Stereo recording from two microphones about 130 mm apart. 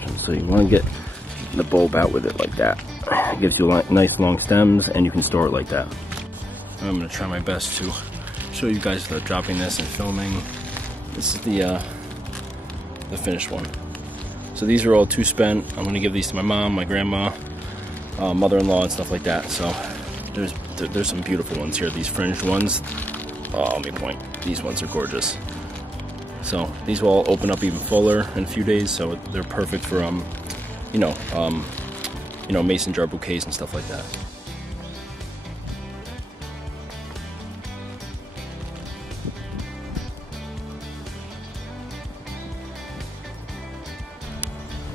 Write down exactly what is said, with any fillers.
So you want to get the bulb out with it like that. It gives you nice long stems and you can store it like that. I'm going to try my best to show you guys the dropping this and filming. This is the uh, the finished one. So these are all two spent. I'm going to give these to my mom, my grandma, uh, mother-in-law and stuff like that. So there's there's some beautiful ones here. These fringed ones. Oh, let me point. These ones are gorgeous. So these will all open up even fuller in a few days. So they're perfect for um, you know, um, you know, mason jar bouquets and stuff like that.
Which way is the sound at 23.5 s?
15° right (ahead or behind).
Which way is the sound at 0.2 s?
15° left (ahead or behind).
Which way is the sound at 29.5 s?
15° right (ahead or behind).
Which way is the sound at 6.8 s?
Centre (ahead or behind).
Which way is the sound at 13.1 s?
5° right (ahead or behind).